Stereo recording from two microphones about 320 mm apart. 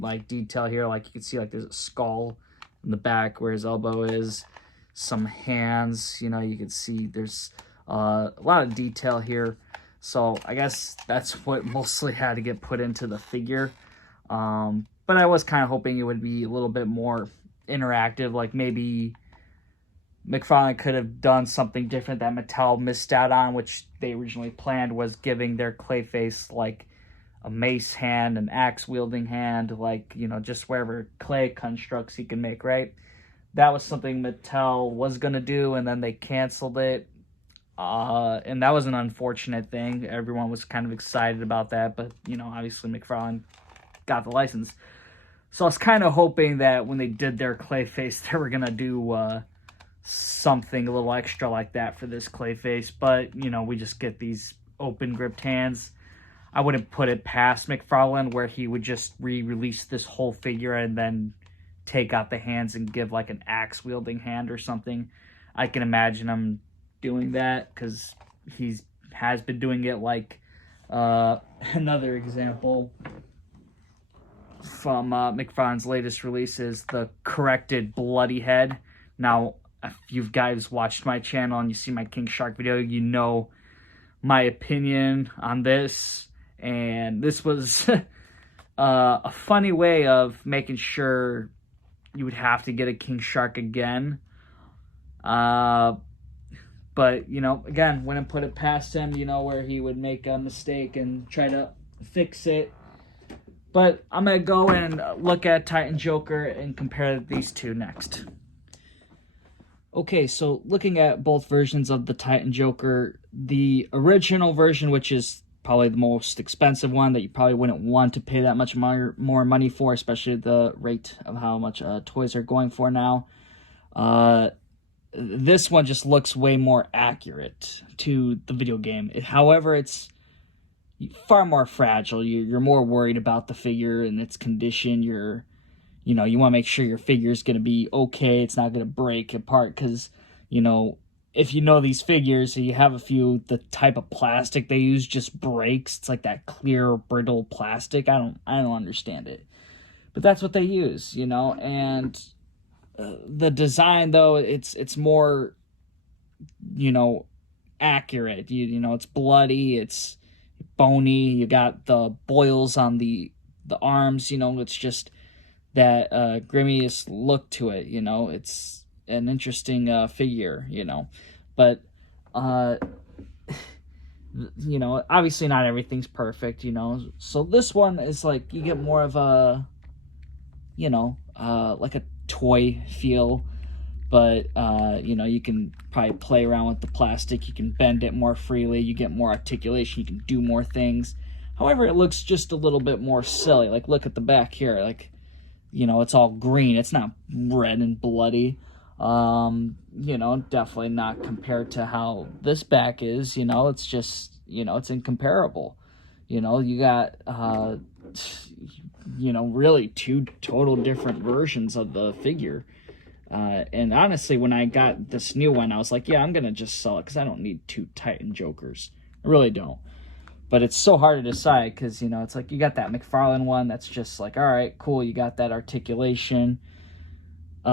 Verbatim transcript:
like detail here. Like you can see like there's a skull in the back where his elbow is, some hands, you know, you can see there's uh, a lot of detail here. So I guess that's what mostly had to get put into the figure. Um, but I was kind of hoping it would be a little bit more interactive, like maybe McFarlane could have done something different that Mattel missed out on, which they originally planned was giving their Clayface like a mace hand, an axe wielding hand, like, you know, just wherever clay constructs he can make, right? That was something Mattel was going to do, and then they canceled it. Uh, and that was an unfortunate thing. Everyone was kind of excited about that, but, you know, obviously McFarlane got the license. So I was kind of hoping that when they did their Clayface, they were going to do uh, something a little extra like that for this Clayface. But, you know, we just get these open gripped hands. I wouldn't put it past McFarlane where he would just re-release this whole figure and then take out the hands and give like an axe-wielding hand or something. I can imagine him doing that because he has been doing it. Like uh, another example from uh, McFarlane's latest release is the corrected bloody head. Now, if you guys watched my channel and you see my King Shark video, you know my opinion on this. And this was uh, a funny way of making sure you would have to get a King Shark again. Uh, but, you know, again, wouldn't put it past him, you know, where he would make a mistake and try to fix it. But I'm going to go and look at Titan Joker and compare these two next. Okay, so looking at both versions of the Titan Joker, the original version, which is probably the most expensive one that you probably wouldn't want to pay that much more, more money for, especially the rate of how much uh, toys are going for now. Uh, this one just looks way more accurate to the video game. It, however, it's far more fragile. You, you're more worried about the figure and its condition. You're, you know, you want to make sure your figure is going to be okay. It's not going to break apart because, you know, if you know these figures, you have a few, the type of plastic they use just breaks. It's like that clear, brittle plastic. I don't, I don't understand it. But that's what they use, you know. And uh, the design, though, it's it's more, you know, accurate. You, you know, it's bloody, it's bony. You got the boils on the the arms. You know, it's just that uh, grimmiest look to it. You know, it's an interesting uh, figure, you know, but uh, you know, obviously not everything's perfect, you know. So this one is like you get more of a, you know, uh, like a toy feel, but uh, you know, you can probably play around with the plastic. You can bend it more freely. You get more articulation. You can do more things. However, it looks just a little bit more silly. Like look at the back here. Like, you know, it's all green. It's not red and bloody. Um, you know, definitely not compared to how this back is, you know, it's just, you know, it's incomparable. You know, you got, uh, you know, really two total different versions of the figure. Uh, and honestly, when I got this new one, I was like, yeah, I'm going to just sell it because I don't need two Titan Jokers. I really don't. But it's so hard to decide because, you know, it's like you got that McFarlane one that's just like, all right, cool, you got that articulation.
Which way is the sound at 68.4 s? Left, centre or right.
Centre.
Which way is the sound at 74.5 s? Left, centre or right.
Centre.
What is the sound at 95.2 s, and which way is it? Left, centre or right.
A man's voice, centre.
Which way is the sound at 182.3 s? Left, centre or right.
Centre.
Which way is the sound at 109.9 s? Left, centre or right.
Centre.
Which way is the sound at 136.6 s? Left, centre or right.
Left.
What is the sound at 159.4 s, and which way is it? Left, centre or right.
Speech, left.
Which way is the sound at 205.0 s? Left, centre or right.
Centre.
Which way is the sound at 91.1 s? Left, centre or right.
Centre.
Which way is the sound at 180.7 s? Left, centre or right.
Centre.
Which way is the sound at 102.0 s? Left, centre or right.
Left.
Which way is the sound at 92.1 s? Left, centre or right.
Centre.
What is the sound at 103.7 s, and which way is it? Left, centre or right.
A man's voice, centre.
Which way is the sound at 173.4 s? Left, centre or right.
Centre.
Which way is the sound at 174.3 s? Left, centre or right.
Centre.